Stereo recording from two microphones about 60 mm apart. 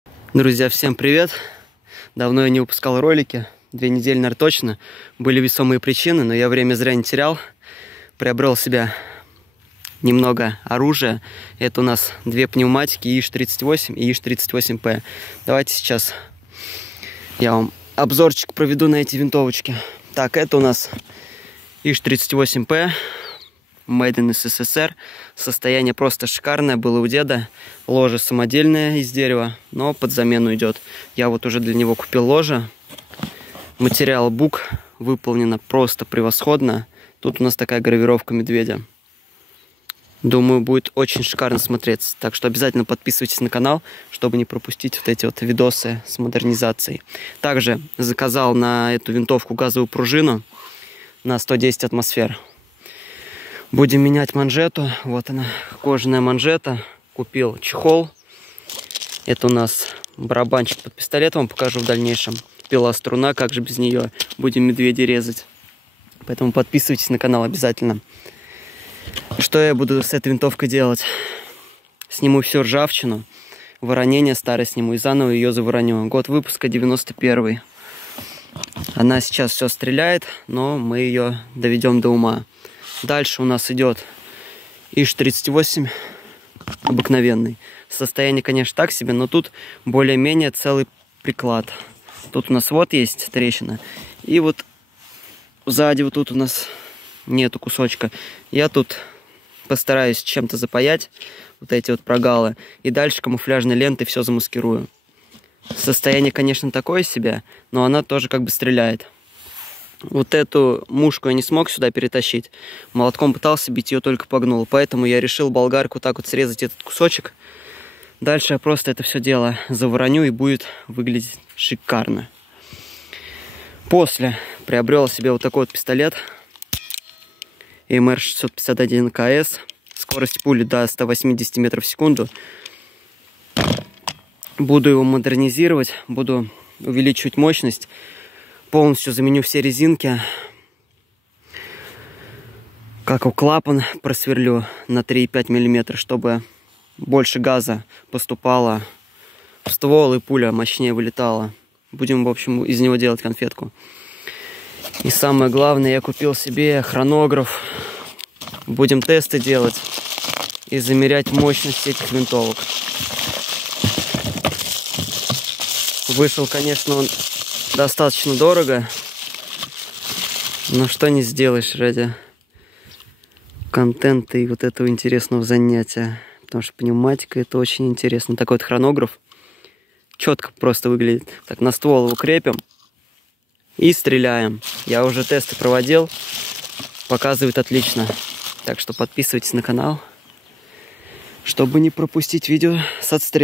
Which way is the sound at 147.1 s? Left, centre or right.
Right.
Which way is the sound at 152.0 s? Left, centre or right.
Right.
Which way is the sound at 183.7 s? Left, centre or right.
Centre.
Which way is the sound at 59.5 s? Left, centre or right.
Centre.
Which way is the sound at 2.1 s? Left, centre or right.
Right.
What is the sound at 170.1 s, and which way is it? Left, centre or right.
Speech, right.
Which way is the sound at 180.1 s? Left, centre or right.
Right.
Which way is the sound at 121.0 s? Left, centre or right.
Right.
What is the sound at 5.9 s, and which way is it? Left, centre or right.
Speech, right.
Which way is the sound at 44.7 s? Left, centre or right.
Right.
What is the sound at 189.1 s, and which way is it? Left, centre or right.
Speech, right.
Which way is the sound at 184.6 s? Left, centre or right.
Right.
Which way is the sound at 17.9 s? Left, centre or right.
Right.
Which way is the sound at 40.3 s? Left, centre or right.
Right.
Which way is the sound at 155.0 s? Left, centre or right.
Right.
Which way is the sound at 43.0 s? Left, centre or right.
Right.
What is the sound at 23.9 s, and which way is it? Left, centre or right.
Speech, centre.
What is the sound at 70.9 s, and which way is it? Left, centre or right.
Speech, right.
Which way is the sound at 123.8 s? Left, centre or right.
Right.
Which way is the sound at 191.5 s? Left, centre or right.
Right.